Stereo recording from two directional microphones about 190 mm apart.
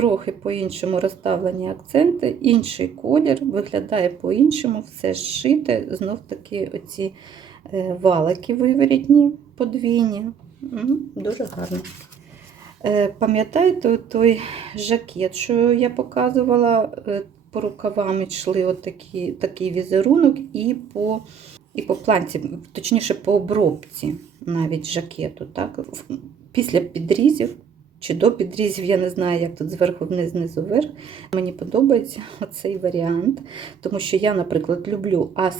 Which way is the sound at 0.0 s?
30° right (ahead or behind).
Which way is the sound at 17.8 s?
30° right (ahead or behind).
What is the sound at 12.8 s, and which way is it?
Speech, 25° right (ahead or behind).